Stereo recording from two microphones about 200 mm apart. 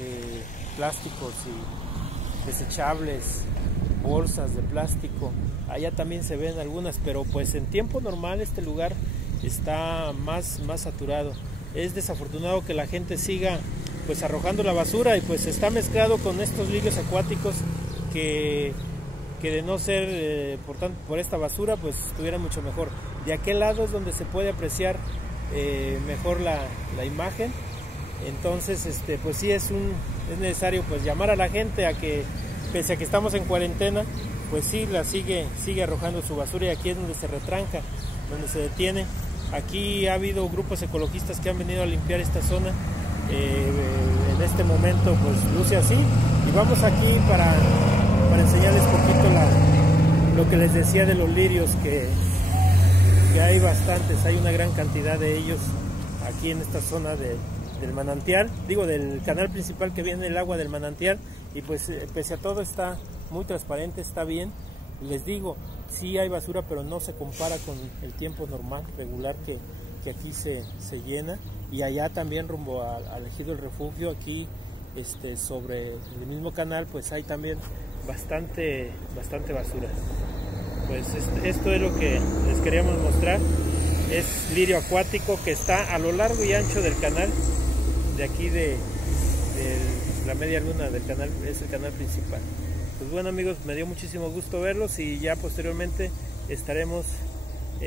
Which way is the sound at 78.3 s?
Centre (ahead or behind).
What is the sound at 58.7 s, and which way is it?
Speech, 15° right (ahead or behind).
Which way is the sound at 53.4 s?
15° right (ahead or behind).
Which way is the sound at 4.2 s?
10° right (ahead or behind).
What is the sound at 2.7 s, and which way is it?
Speech, 10° right (ahead or behind).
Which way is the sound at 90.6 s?
10° right (ahead or behind).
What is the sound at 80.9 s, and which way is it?
Speech, centre (ahead or behind).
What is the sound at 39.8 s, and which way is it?
Speech, 5° right (ahead or behind).